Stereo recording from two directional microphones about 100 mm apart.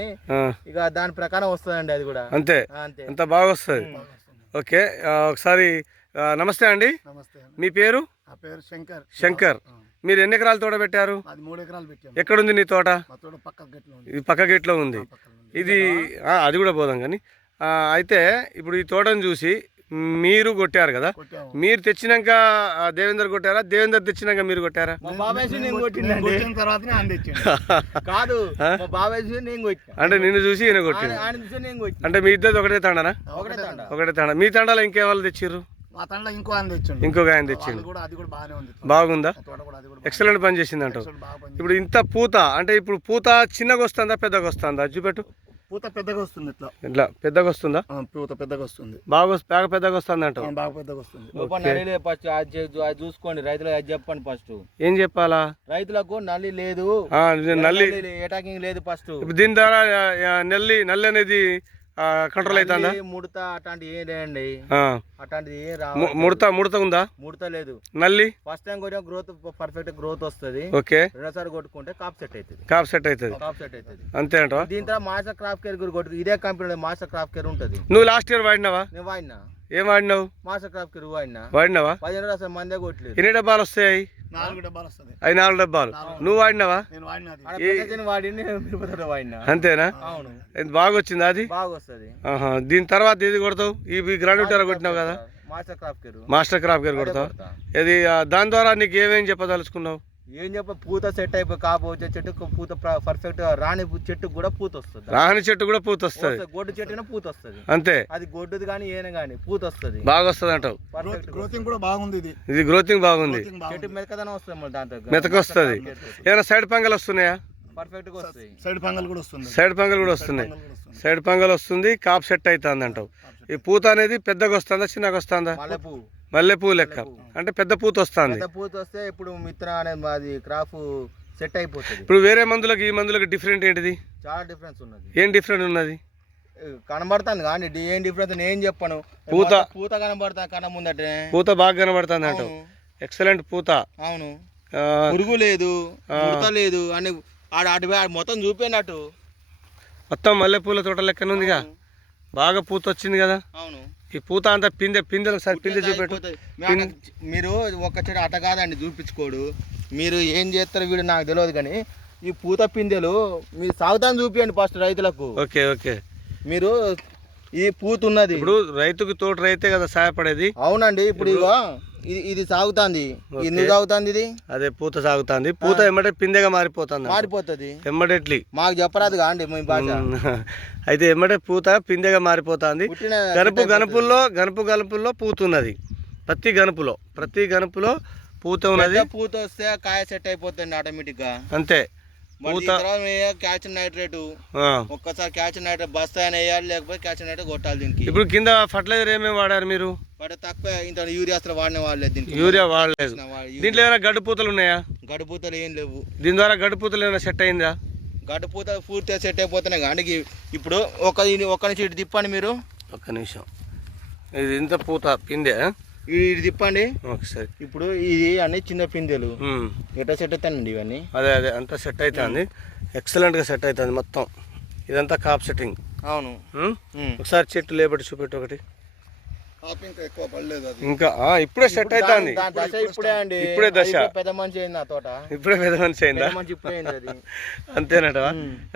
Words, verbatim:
ఇక దాని ప్రకారం వస్తుందండి అది కూడా అంతే అంతే అంత బాగా వస్తుంది. ఓకే ఒకసారి నమస్తే అండి. మీ పేరు? పేరు శంకర్. శంకర్, మీరు ఎన్ని ఎకరాల తోట పెట్టారు? మూడు ఎకరాలు పెట్టాము. ఎక్కడుంది నీ తోట? ఇది పక్క గేట్లో ఉంది. ఇది అది కూడా పోదాం కానీ అయితే ఇప్పుడు ఈ తోటను చూసి మీరు కొట్టారు కదా, మీరు తెచ్చినాక దేవేందర్ కొట్టారా, దేవేందర్ తెచ్చినాక మీరు కొట్టారా? అంటే నిన్ను చూసి ఈయన కొట్టిండు. అంటే మీ ఇద్దరు ఒకటే తండనా? ఒకటే తండ. మీ తండాలో ఇంకే వాళ్ళు తెచ్చిర్రు? ఇంకొక ఆయన తెచ్చిండు. బాగుందా? ఎక్సలెంట్ పని చేసింది అంటావు. ఇప్పుడు ఇంత పూత అంటే ఇప్పుడు పూత చిన్నగా వస్తుందా పెద్దగా వస్తుందా? చూపెట్టు. పూత పెద్దగా వస్తుంది. ఇట్లా ఇట్లా పెద్దగా వస్తుందా? పూత పెద్దగా వస్తుంది. బాగా బాగా పెద్దగా వస్తుంది అంటావు. బాగా పెద్దగా వస్తుంది. ఫస్ట్ అది చూసుకోండి, రైతులకు అది చెప్పండి. ఫస్ట్ ఏం చెప్పాలా? రైతులకు నల్లి లేదు, నల్లి అటాకింగ్ లేదు. ఫస్ట్ దీని ద్వారా నల్లి నల్లి అనేది కంట్రోల్ అవుతుందా? ముడత అట్లాంటి ఏం లేదండి, అట్లాంటిది ఏం రా. ముడత ముడత ఉందా? ముడత లేదు. నల్లి ఫస్ట్ టైం కొట్టిన గ్రోత్ పర్ఫెక్ట్ గ్రోత్ వస్తుంది. ఓకే, రెండోసారి కొట్టుకుంటే కాప్ సెట్ అవుతుంది. కాప్ సెట్ అవుతుంది. కాప్ సెట్ అవుతుంది అంతే అంట. దీని తర్వాత మాస్టర్ క్రాప్ కేర్ గురి కొట్టు. ఇదే కంపెనీ మాస్టర్ క్రాప్ కేర్ ఉంటుంది. నువ్వు లాస్ట్ ఇయర్ వాడినావా? నేను వాడినా. ఏం వాడినావు? మాస్టర్ క్రాప్ కేర్ వాడినా. వాడినావా? పదిహేను రోజులు మందే కొట్టలేదు. ఎన్ని డబ్బాలు వస్తాయి? నాలుగు డబ్బాలు వస్తాయి. అవి నాలుగు డబ్బాలు నువ్వు వాడినావా? అంతేనా? బాగా వచ్చింది అది? బాగా వస్తుంది. దీని తర్వాత ఏది కొడతావు? ఈ గ్రాడ్యుయేటర్ కొట్టినావు కదా, master crop care. Master crop care కొడతావు. ఇది దాని ద్వారా నీకు ఏమేమి చెప్పదలుచుకున్నావు? ఏం చెప్ప, పూత సెట్ అయిపోయి కాపు వచ్చే చెట్టుకు పూత పర్ఫెక్ట్. రాని చెట్టుకు కూడా పూత వస్తుంది. రాని చెట్టు కూడా పూత వస్తుంది. గొడ్డు చెట్టు పూత వస్తుంది అంతే. అది గొడ్డుది కానీ ఏన కానీ పూత వస్తుంది. బాగా వస్తుంది అంటావు. గ్రోతింగ్ కూడా బాగుంది. ఇది ఇది గ్రోతింగ్ బాగుంది. చెట్టు మెతకదనం వస్తుంది. దాంట్లో మెతక వస్తుంది. ఏమైనా సైడ్ పంగలు వస్తున్నాయా? పర్ఫెక్ట్ గా వస్తాయి. సైడ్ పంగలు కూడా వస్తుంది. సైడ్ పంగలు కూడా వస్తున్నాయి. సైడ్ పంగలు వస్తుంది. కాప్ సెట్ అవుతుంది అంటావు. ఈ పూత అనేది పెద్దగా వస్తుందా చిన్నగా వస్తుందా? మల్లెపూ మల్లెపూ లెక్క అంటే పెద్ద పూత వస్తుంది. పూత వస్తే ఇప్పుడు మిత్ర అనేది అది క్రాప్ సెట్ అయిపోతుంది. ఇప్పుడు వేరే మందులకు ఈ మందులకు డిఫరెంట్ ఏంటిది? చాలా డిఫరెన్స్ ఉన్నది. ఏం డిఫరెంట్ ఉన్నది? కనబడుతుంది కానీ ఏం డిఫరెన్స్ నేను చెప్పను. పూత పూత కనబడతా కన్నా ముందటే పూత బాగా కనబడుతుంది అంటావు. ఎక్సలెంట్ పూత. అవును, పురుగు లేదు, లేదు అని ఆడ మొత్తం చూపినట్టు మొత్తం మల్లెపూల తోట లెక్కన ఉందిగా. బాగా పూత వచ్చింది కదా. అవును, ఈ పూత అంతా పిందె పిందెలు ఒకసారి పిందె చూపెట్టు. మీరు ఒక చెడు అట కాదండి చూపించుకోడు. మీరు ఏం చేస్తారు వీడు నాకు తెలియదు కానీ ఈ పూత పిందెలు మీరు సాగుతాను చూపించండి ఫస్ట్ రైతులకు. ఓకే ఓకే, మీరు ఈ పూత ఉన్నది. ఇప్పుడు రైతుకు తోట రైతే కదా సహాయపడేది. అవునండి, ఇప్పుడు ఇక ఇది ఇది సాగుతుంది. ఎందుకు సాగుతుంది? ఇది అదే పూత సాగుతుంది. పూత ఎమ్మటే పిందెగా మారిపోతుంది. మారిపోతుంది ఎమ్మటెట్లి మాకు చెప్పరాదు కాండి మీ భాష. అయితే ఎమ్మటే పూత పిందెగా మారిపోతుంది. గనుపు గనుపుల్లో గనుపు గనుపుల్లో పూత ఉన్నది. ప్రతి గనుపులో ప్రతి గనుపులో పూత ఉన్నది. పూత వస్తే కాయ సెట్ అయిపోతుంది ఆటోమేటిక్ గా అంతే. క్యాల్షియం నైట్రేట్ ఒక్కసారి క్యాల్షియం నైట్రేట్ బస్తా వేయాలి, లేకపోతే క్యాల్షియం నైట్రేట్ కొట్టాలి దీనికి. ఇప్పుడు కింద ఫర్టిలైజర్ ఏమేమి వాడారు మీరు? తక్కువ ఇంత యూరియా అసలు వాడిన వాడలేదు. దీనికి యూరియా వాడలేదు. దీంట్లో ఏమైనా గడ్డుపూతలు ఉన్నాయా? గడ్డుపూతలు ఏం లేవు. దీని ద్వారా గడ్డుపూతలు ఏమైనా సెట్ అయిందా? గడ్డుపూతలు పూర్తిగా సెట్ అయిపోతున్నాయి కానీ ఇప్పుడు ఒక ఒక్క నుంచి ఇటు తిప్పండి మీరు. ఒక్క నిమిషం, ఇది ఇంత పూత పిందె ఇది తిప్పండి ఒకసారి. ఇప్పుడు ఇది అన్ని చిన్న పిందెలు ఎట్లా సెట్ అవుతాయండి ఇవన్నీ? అదే అదే అంతా సెట్ అవుతుంది. ఎక్సలెంట్ గా సెట్ అవుతుంది మొత్తం. ఇదంతా కాప్ సెట్టింగ్. అవును, ఒకసారి చెట్టు లేబట్టి చూపెట్టు ఒకటి. ఇంకా ఇప్పుడే సెట్ అవుతుంది. ఇప్పుడే దశ పెద్ద మనిషి అయింది. ఆ తోట ఇప్పుడే పెద్ద మనిషి అయిందా? అంతేనట.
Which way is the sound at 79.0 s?
35° left (ahead or behind).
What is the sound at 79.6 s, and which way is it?
Speech, 10° left (ahead or behind).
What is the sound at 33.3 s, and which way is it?
Speech, 35° right (ahead or behind).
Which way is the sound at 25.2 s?
50° right (ahead or behind).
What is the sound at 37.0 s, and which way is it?
Speech, 5° left (ahead or behind).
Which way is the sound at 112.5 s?
20° left (ahead or behind).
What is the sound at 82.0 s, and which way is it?
Speech, 40° left (ahead or behind).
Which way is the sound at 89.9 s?
5° left (ahead or behind).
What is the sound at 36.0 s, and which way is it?
Speech, 50° left (ahead or behind).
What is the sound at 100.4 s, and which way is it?
Speech, 35° left (ahead or behind).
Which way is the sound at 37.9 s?
50° left (ahead or behind).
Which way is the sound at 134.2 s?
35° left (ahead or behind).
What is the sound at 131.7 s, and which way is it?
A man's voice, 15° left (ahead or behind).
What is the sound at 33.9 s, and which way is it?
Speech, 5° left (ahead or behind).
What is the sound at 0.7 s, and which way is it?
Speech, 40° left (ahead or behind).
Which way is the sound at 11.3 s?
45° left (ahead or behind).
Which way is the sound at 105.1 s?
10° left (ahead or behind).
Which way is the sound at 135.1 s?
10° left (ahead or behind).